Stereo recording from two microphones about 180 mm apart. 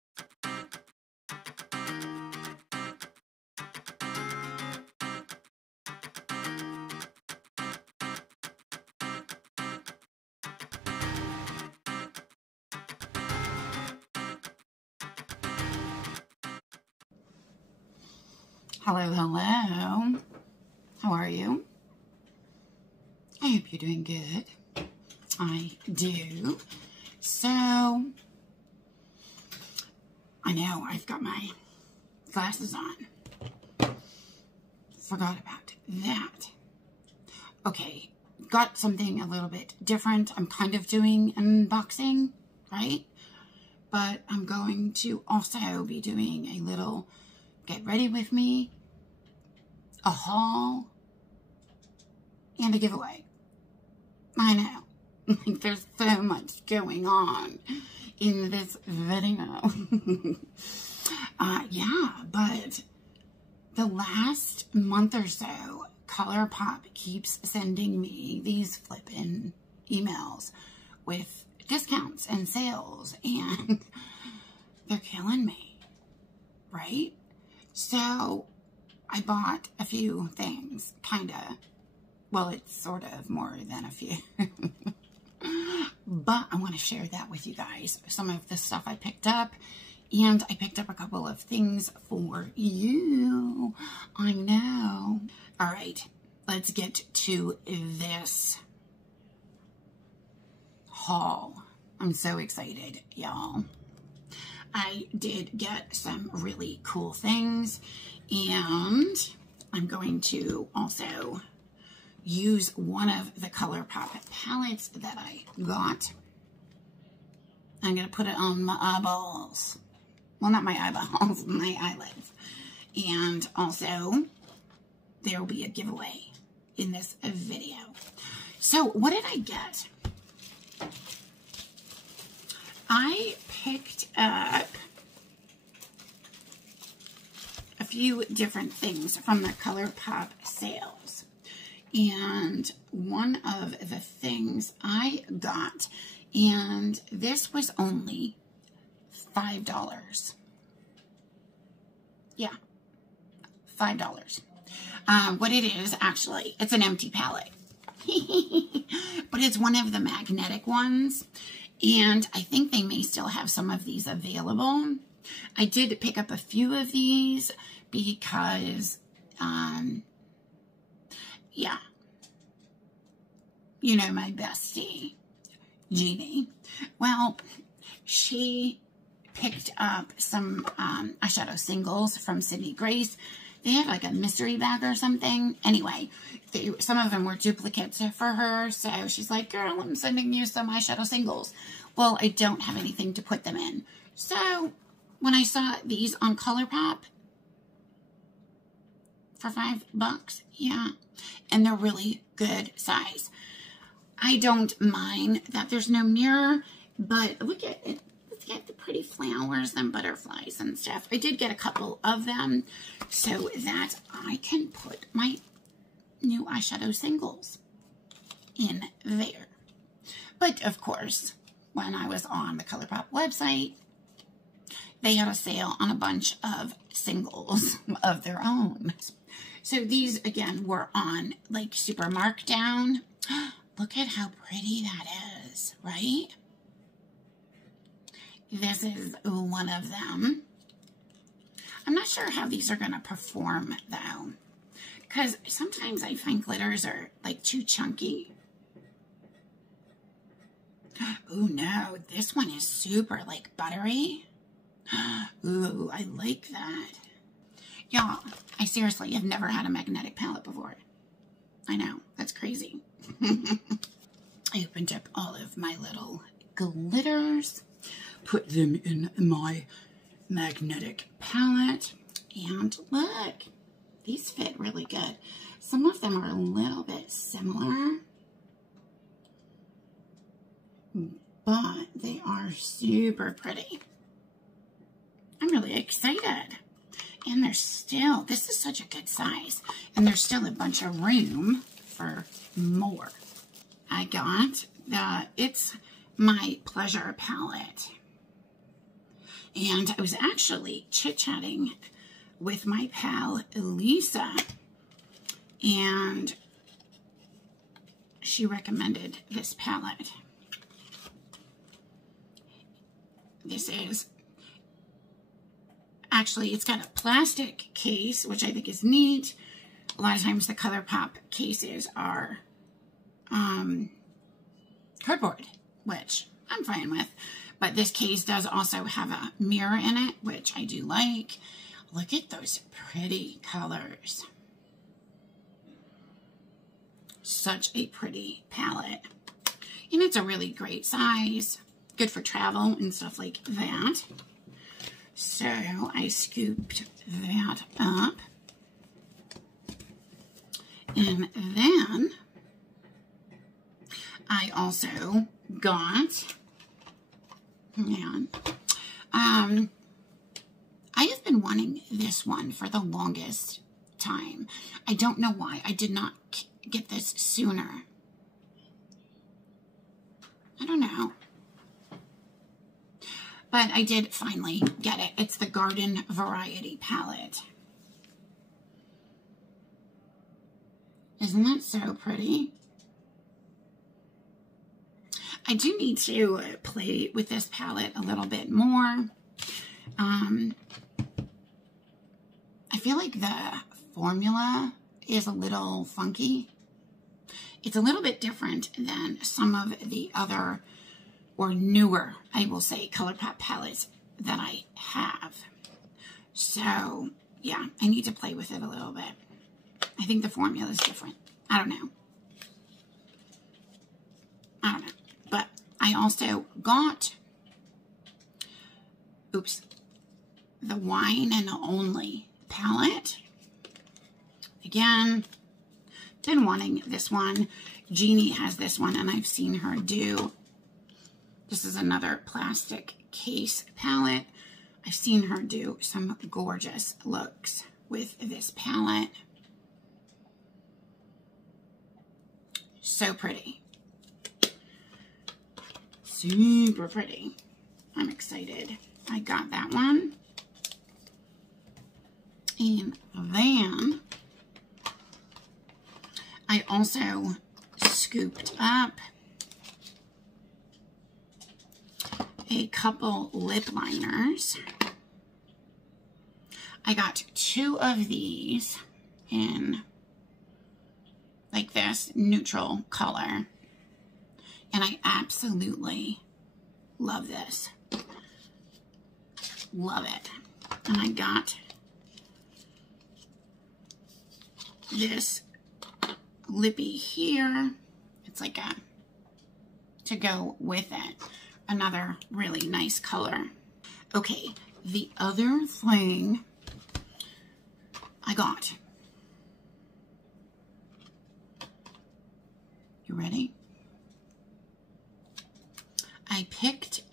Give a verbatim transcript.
Hello, hello. How are you? I hope you're doing good. I do. So, I know I've got my glasses on. Forgot about that. Okay, got something a little bit different. I'm kind of doing an unboxing, right? But I'm going to also be doing a little get ready with me, a haul, and a giveaway. I know. Like, there's so much going on in this video. uh, yeah, but the last month or so, ColourPop keeps sending me these flippin' emails with discounts and sales, and they're killing me, right? So, I bought a few things, kinda. Well, it's sort of more than a few. But I want to share that with you guys. Some of the stuff I picked up. And I picked up a couple of things for you. I know. Alright, let's get to this haul. I'm so excited, y'all. I did get some really cool things, and I'm going to also use one of the ColourPop palettes that I got. I'm going to put it on my eyeballs. Well, not my eyeballs, my eyelids. And also, there will be a giveaway in this video. So, what did I get? I picked up a few different things from the ColourPop sales. And one of the things I got, and this was only five dollars. Yeah, five dollars. Um, what it is, actually, it's an empty palette. But it's one of the magnetic ones. And I think they may still have some of these available. I did pick up a few of these because, um, yeah, you know my bestie, Jeannie. Well, she picked up some um, eyeshadow singles from Sydney Grace. They had like a mystery bag or something. Anyway, they, some of them were duplicates for her. So she's like, girl, I'm sending you some eyeshadow singles. Well, I don't have anything to put them in. So when I saw these on ColourPop for five bucks, yeah. And they're really good size. I don't mind that there's no mirror, but look at it. Get the pretty flowers and butterflies and stuff. I did get a couple of them so that I can put my new eyeshadow singles in there. But of course, when I was on the ColourPop website, they had a sale on a bunch of singles of their own. So these again were on like super marked down. Look at how pretty that is, right? This is one of them. I'm not sure how these are going to perform, though. Because sometimes I find glitters are, like, too chunky. Oh, no. This one is super, like, buttery. Ooh, I like that. Y'all, I seriously have never had a magnetic palette before. I know, that's crazy. I opened up all of my little glitters, put them in my magnetic palette, and look, these fit really good. Some of them are a little bit similar, but they are super pretty. I'm really excited. And there's still, this is such a good size, and there's still a bunch of room for more. I got the It's My Pleasure palette. And I was actually chit-chatting with my pal, Elisa, and she recommended this palette. This is, actually, it's got a plastic case, which I think is neat. A lot of times the ColourPop cases are um, cardboard, which I'm fine with. But this case does also have a mirror in it, which I do like. Look at those pretty colors. Such a pretty palette. And it's a really great size. Good for travel and stuff like that. So I scooped that up. And then I also got, man, um, I have been wanting this one for the longest time. I don't know why I did not get this sooner. I don't know. But I did finally get it. It's the Garden Variety palette. Isn't that so pretty? I do need to play with this palette a little bit more. Um, I feel like the formula is a little funky. It's a little bit different than some of the other, or newer, I will say, ColourPop palettes that I have. So, yeah, I need to play with it a little bit. I think the formula is different. I don't know. I don't know. But I also got, oops, the Wine and Only palette. Again, been wanting this one. Jeannie has this one, and I've seen her do. This is another plastic case palette. I've seen her do some gorgeous looks with this palette. So pretty. Super pretty. I'm excited. I got that one. And then I also scooped up a couple lip liners. I got two of these in like this neutral color, and I absolutely love this. Love it. And I got this lippy here. It's like a, to go with it. Another really nice color. Okay, the other thing I got. You ready? I picked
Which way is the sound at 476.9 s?
5° left (ahead or behind).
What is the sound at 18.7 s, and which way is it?
Speech, 10° left (ahead or behind).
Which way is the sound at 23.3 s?
15° left (ahead or behind).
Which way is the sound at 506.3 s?
Centre (ahead or behind).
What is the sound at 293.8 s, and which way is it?
Speech, 10° left (ahead or behind).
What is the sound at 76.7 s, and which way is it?
Speech, 10° left (ahead or behind).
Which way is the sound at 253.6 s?
5° left (ahead or behind).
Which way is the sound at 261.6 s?
Centre (ahead or behind).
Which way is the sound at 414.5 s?
10° left (ahead or behind).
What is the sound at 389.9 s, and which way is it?
Beatboxing, 10° left (ahead or behind).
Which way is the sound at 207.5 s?
10° right (ahead or behind).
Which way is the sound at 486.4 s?
5° left (ahead or behind).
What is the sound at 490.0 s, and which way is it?
Speech, 10° right (ahead or behind).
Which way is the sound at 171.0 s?
10° left (ahead or behind).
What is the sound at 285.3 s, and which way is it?
Speech, 10° left (ahead or behind).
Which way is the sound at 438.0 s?
10° left (ahead or behind).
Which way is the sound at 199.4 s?
5° left (ahead or behind).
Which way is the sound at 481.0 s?
5° left (ahead or behind).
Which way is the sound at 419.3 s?
5° left (ahead or behind).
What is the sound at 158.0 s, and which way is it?
Speech, 5° right (ahead or behind).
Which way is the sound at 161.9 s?
10° left (ahead or behind).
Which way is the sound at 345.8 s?
15° left (ahead or behind).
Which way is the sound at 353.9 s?
Centre (ahead or behind).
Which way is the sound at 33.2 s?
40° right (ahead or behind).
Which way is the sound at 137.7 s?
10° left (ahead or behind).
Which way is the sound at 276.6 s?
10° right (ahead or behind).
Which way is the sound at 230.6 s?
10° left (ahead or behind).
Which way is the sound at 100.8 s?
10° left (ahead or behind).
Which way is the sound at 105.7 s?
15° left (ahead or behind).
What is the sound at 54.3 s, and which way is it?
A woman's voice, 15° left (ahead or behind).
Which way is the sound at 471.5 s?
Centre (ahead or behind).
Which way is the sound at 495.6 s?
15° left (ahead or behind).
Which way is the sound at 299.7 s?
5° left (ahead or behind).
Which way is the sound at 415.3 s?
10° left (ahead or behind).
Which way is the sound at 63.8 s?
10° left (ahead or behind).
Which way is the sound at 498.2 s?
5° left (ahead or behind).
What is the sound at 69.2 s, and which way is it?
A woman's voice, 10° left (ahead or behind).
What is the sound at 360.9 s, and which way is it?
A woman's voice, centre (ahead or behind).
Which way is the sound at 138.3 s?
10° left (ahead or behind).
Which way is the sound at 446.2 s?
10° left (ahead or behind).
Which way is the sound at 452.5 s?
5° right (ahead or behind).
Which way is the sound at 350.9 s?
10° left (ahead or behind).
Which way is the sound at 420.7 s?
10° left (ahead or behind).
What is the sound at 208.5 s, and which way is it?
Speech, 10° right (ahead or behind).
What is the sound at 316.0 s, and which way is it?
Speech, centre (ahead or behind).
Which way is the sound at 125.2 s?
10° left (ahead or behind).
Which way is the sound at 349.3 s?
10° left (ahead or behind).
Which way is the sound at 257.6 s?
5° left (ahead or behind).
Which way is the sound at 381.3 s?
10° right (ahead or behind).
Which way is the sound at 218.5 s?
10° left (ahead or behind).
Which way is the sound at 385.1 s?
Centre (ahead or behind).